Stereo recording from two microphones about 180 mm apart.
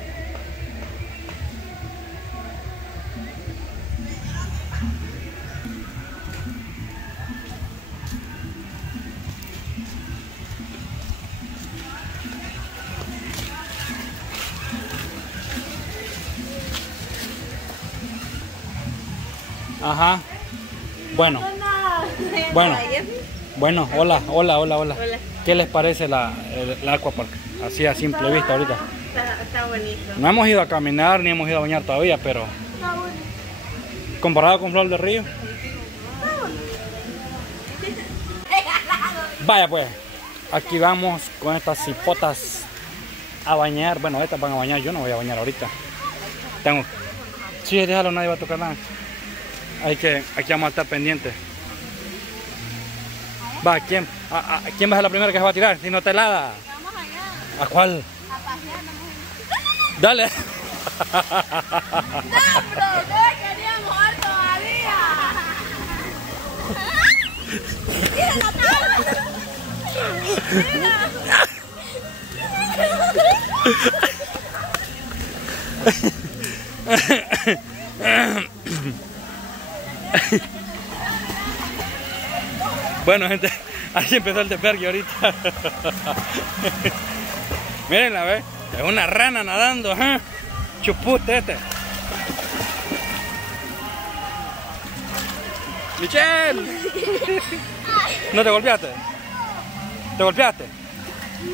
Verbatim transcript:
Ajá. Bueno. Bueno. Bueno, hola, hola, hola, hola. Hola. ¿Qué les parece la, el, el aquapark? Así a simple está, vista ahorita. Está, está bonito. No hemos ido a caminar ni hemos ido a bañar todavía, pero... Está bueno. ¿Comparado con Flor del Río? Está bueno. Vaya pues, aquí vamos con estas cipotas a bañar. Bueno, estas van a bañar, yo no voy a bañar ahorita. Tengo... Sí, déjalo, nadie va a tocar nada. Hay que, aquí vamos a estar pendientes. Va, ¿quién, a, a, ¿quién va a ser la primera que se va a tirar? Si no te helada. Vamos allá. ¿A cuál? A pasear, vamos. Dale. No, bro, no queríamos jugar todavía. Mira la tabla. Mira. Bueno, gente, así empezó el desvergue ahorita. Mírenla, ¿ves? Es una rana nadando, ¿eh? Chupute este. Michelle. ¿No te golpeaste? ¿Te golpeaste?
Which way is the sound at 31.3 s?
Centre (ahead or behind).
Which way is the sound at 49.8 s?
25° left (ahead or behind).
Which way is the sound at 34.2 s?
25° left (ahead or behind).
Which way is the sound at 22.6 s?
35° left (ahead or behind).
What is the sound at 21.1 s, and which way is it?
Speech, 30° left (ahead or behind).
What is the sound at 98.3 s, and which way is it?
Speech, 10° left (ahead or behind).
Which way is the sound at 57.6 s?
30° left (ahead or behind).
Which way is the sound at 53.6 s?
20° left (ahead or behind).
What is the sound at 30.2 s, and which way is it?
Speech, 25° left (ahead or behind).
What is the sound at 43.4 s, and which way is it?
A man's voice, 35° left (ahead or behind).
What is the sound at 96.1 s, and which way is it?
A man's voice, 5° right (ahead or behind).